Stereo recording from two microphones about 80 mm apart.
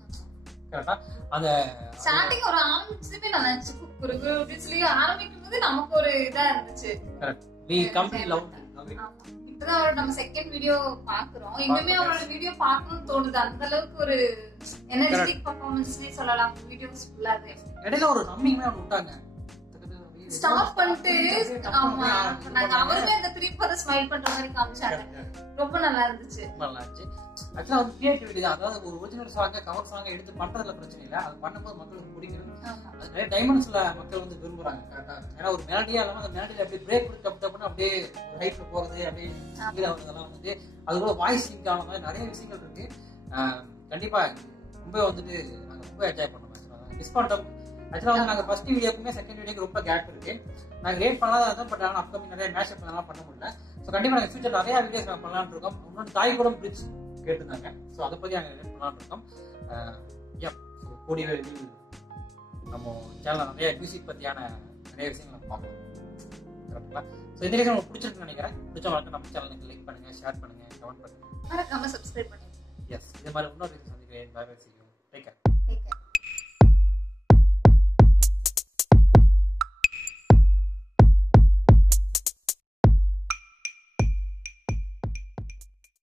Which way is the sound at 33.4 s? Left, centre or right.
Right.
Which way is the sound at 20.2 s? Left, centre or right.
Right.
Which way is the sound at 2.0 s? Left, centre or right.
Right.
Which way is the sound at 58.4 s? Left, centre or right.
Right.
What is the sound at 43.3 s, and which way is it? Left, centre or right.
Speech, right.